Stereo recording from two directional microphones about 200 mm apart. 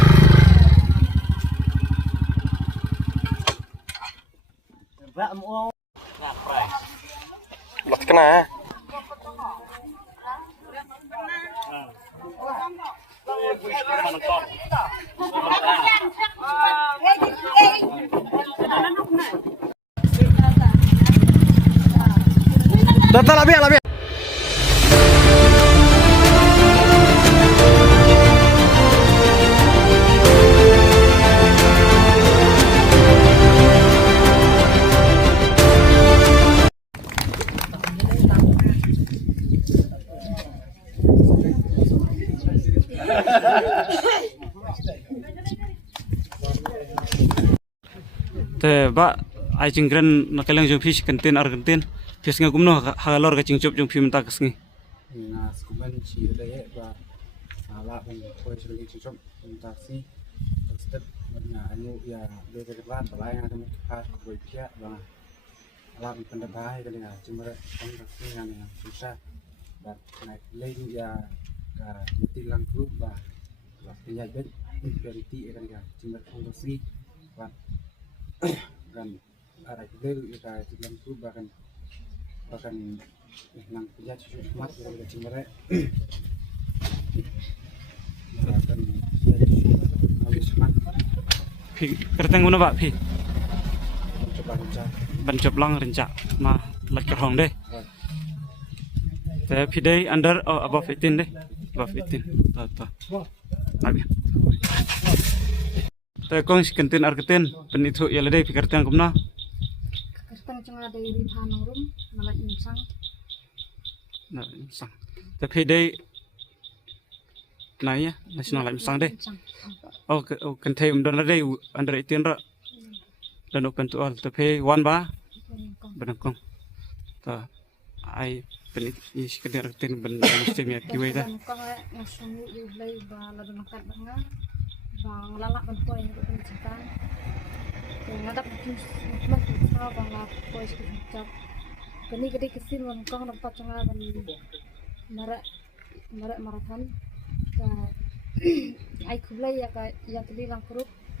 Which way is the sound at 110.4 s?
15° left (ahead or behind).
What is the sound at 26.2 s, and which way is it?
Music, centre (ahead or behind).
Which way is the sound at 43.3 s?
Centre (ahead or behind).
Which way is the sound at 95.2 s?
20° left (ahead or behind).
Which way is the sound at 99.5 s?
20° left (ahead or behind).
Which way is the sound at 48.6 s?
25° left (ahead or behind).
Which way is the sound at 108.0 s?
25° left (ahead or behind).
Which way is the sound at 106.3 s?
25° left (ahead or behind).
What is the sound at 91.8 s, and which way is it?
A man's voice, 30° left (ahead or behind).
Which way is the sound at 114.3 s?
20° left (ahead or behind).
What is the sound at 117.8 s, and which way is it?
Speech, 25° left (ahead or behind).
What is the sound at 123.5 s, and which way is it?
Speech, 25° left (ahead or behind).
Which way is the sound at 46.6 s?
5° right (ahead or behind).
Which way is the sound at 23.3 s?
15° left (ahead or behind).